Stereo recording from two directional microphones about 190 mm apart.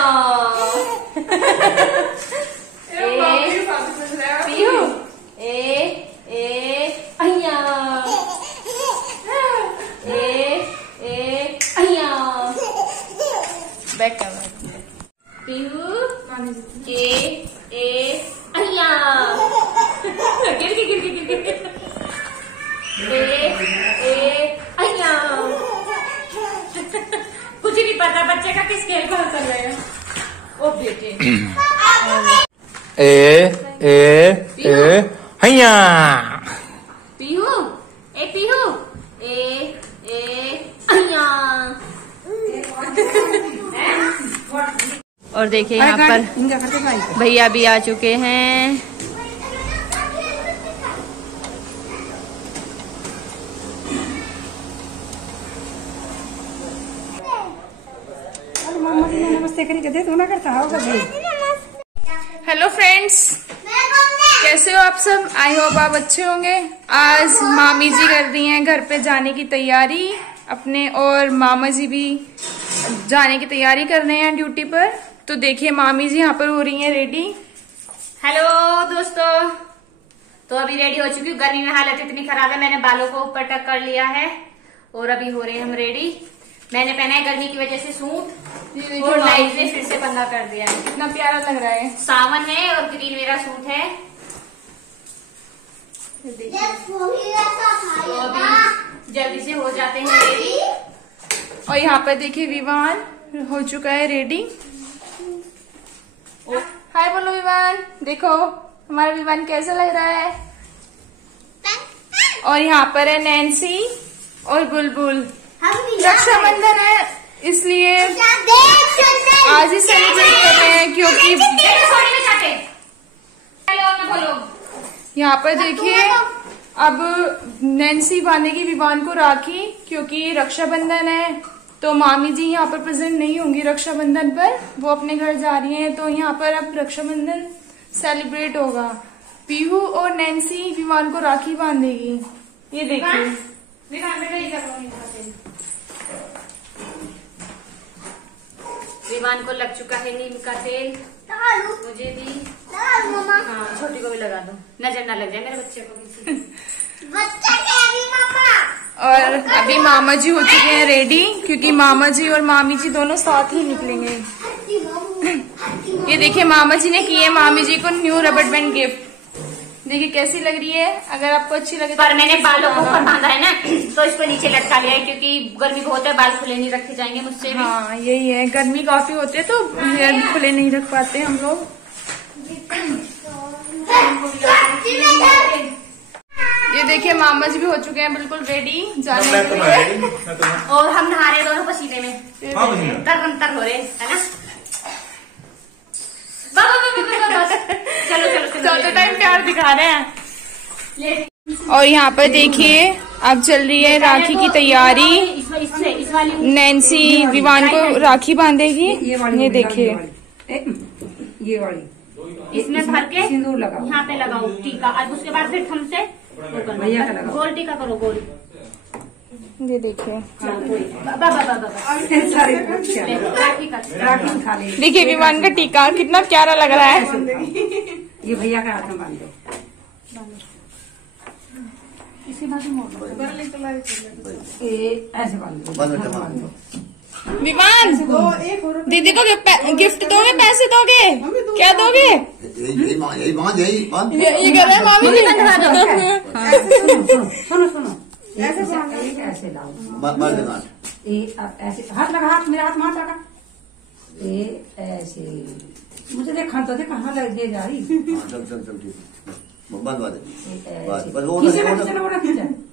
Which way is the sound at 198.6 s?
10° right (ahead or behind).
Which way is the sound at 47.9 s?
5° left (ahead or behind).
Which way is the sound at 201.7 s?
5° left (ahead or behind).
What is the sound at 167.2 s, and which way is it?
A woman's voice, 5° left (ahead or behind).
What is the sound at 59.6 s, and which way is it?
A woman's voice, 40° left (ahead or behind).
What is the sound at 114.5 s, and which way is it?
Speech, 10° right (ahead or behind).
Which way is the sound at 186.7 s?
10° right (ahead or behind).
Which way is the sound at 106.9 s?
20° right (ahead or behind).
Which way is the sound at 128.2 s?
10° right (ahead or behind).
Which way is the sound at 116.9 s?
10° right (ahead or behind).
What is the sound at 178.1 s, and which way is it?
A woman's voice, 10° left (ahead or behind).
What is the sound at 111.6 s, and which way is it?
Babbling, 35° left (ahead or behind).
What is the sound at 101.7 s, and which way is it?
A woman's voice, 10° right (ahead or behind).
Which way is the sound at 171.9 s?
10° left (ahead or behind).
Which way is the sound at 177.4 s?
20° left (ahead or behind).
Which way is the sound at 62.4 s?
Centre (ahead or behind).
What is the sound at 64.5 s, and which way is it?
A woman's voice, 5° left (ahead or behind).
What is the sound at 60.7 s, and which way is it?
Children playing, 10° left (ahead or behind).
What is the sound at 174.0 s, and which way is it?
A woman's voice, 10° left (ahead or behind).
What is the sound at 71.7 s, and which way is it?
A woman's voice, 5° left (ahead or behind).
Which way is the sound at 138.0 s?
5° right (ahead or behind).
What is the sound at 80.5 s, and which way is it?
A woman's voice, 10° left (ahead or behind).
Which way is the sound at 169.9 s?
10° right (ahead or behind).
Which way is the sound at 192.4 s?
15° right (ahead or behind).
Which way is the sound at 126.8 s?
5° left (ahead or behind).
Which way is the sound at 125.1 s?
Centre (ahead or behind).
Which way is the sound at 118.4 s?
15° left (ahead or behind).